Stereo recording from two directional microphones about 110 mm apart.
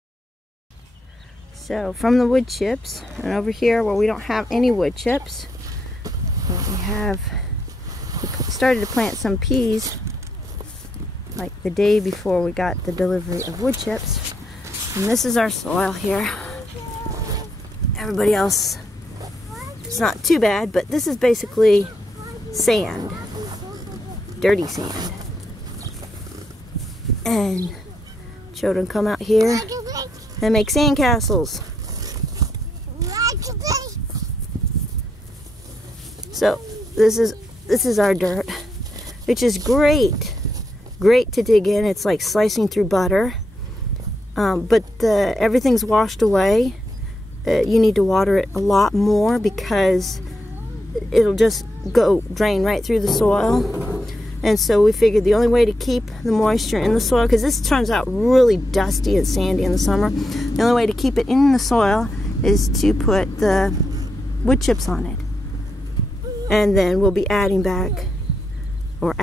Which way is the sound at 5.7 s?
35° right (ahead or behind).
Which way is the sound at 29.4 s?
30° right (ahead or behind).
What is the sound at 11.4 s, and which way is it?
Speech, 5° left (ahead or behind).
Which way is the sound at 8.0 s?
35° right (ahead or behind).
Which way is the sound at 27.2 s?
5° left (ahead or behind).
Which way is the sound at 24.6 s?
35° right (ahead or behind).